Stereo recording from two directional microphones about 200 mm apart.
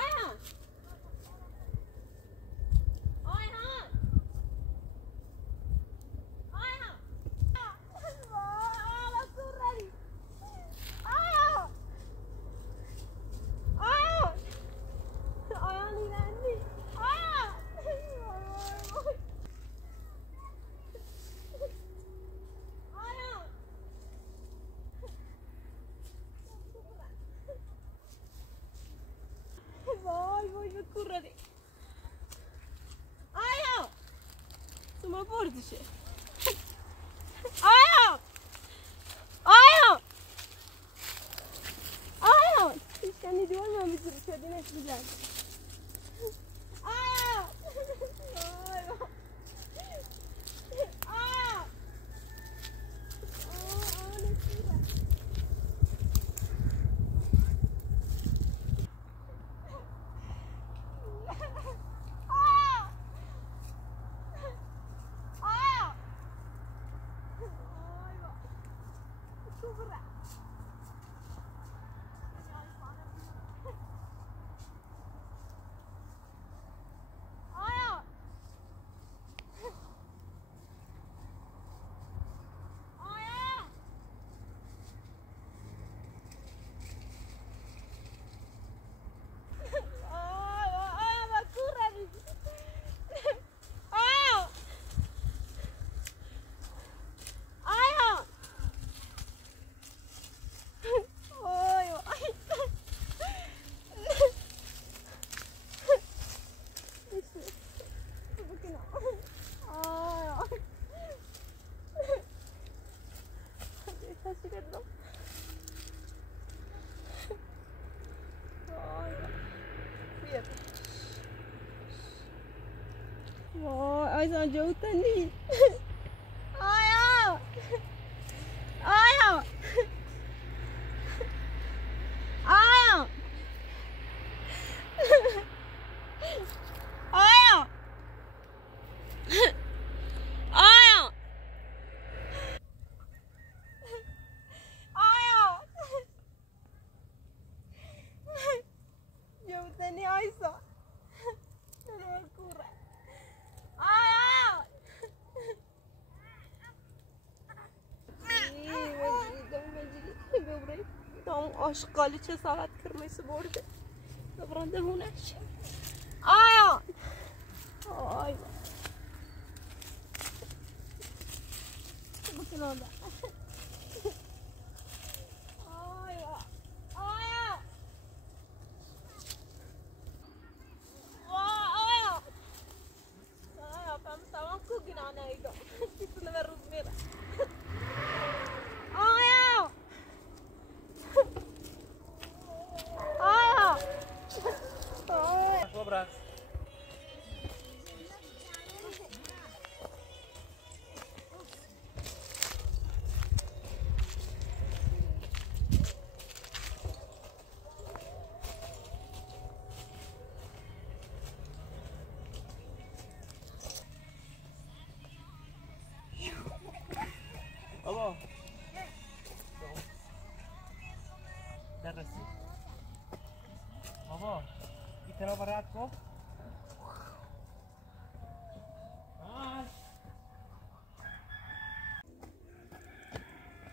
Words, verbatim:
Kurra di. Ayo. Semua bordu się. Ayo. Ayo. Ayo. Sen ne diyorsun ben bir sürü söylediğin hep güzel. Ayo. Ayo. Ayo. Aa, ne güzel. Wow, ai sao giấu tên đi. Ai à. Ai à. Ai à. Ai à. Ai à. Ai à. Giấu tên đi ai sao. Nó cura. Tam aşkalı cesaret kırması bu arada. Zabranda bu ne şey? Ay! Ay! Bakın orada. Ay! Ay! Ay! Ay! Ben tamam kugin anaydım. Kisini ver uzmera. Cobras. Vamos. Darasi. Vamos. Kita berat kok.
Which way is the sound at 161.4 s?
20° left (ahead or behind).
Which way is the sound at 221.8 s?
5° left (ahead or behind).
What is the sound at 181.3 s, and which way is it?
Sheep, 25° left (ahead or behind).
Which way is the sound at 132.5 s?
10° right (ahead or behind).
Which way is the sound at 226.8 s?
15° left (ahead or behind).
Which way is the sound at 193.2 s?
5° right (ahead or behind).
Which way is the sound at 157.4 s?
60° left (ahead or behind).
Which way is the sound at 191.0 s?
15° left (ahead or behind).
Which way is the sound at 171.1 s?
10° left (ahead or behind).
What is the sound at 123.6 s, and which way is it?
Speech, 15° left (ahead or behind).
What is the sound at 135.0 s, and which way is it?
Whimper, 15° left (ahead or behind).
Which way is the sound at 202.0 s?
Centre (ahead or behind).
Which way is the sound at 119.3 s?
50° right (ahead or behind).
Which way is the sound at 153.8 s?
55° left (ahead or behind).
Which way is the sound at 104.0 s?
25° left (ahead or behind).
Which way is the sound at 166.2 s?
5° left (ahead or behind).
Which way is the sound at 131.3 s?
50° left (ahead or behind).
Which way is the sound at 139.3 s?
35° left (ahead or behind).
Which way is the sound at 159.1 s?
25° left (ahead or behind).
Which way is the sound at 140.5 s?
25° left (ahead or behind).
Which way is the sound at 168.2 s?
10° left (ahead or behind).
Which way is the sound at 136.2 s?
25° left (ahead or behind).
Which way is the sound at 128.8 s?
Centre (ahead or behind).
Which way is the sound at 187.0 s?
15° left (ahead or behind).